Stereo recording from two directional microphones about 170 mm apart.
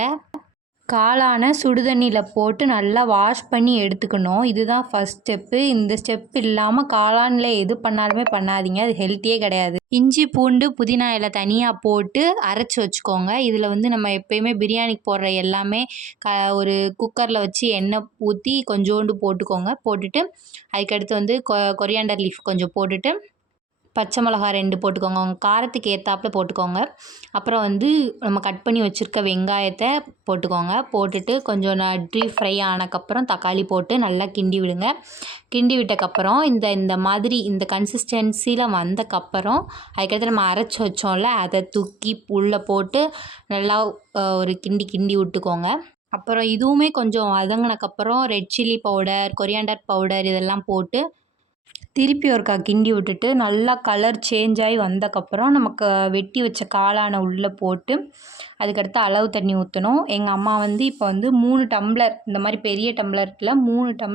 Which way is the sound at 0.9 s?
50° right (ahead or behind).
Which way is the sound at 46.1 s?
50° right (ahead or behind).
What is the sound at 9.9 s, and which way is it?
A woman's voice, 55° right (ahead or behind).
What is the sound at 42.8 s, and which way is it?
A woman's voice, 35° right (ahead or behind).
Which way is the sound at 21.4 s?
40° right (ahead or behind).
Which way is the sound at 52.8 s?
30° right (ahead or behind).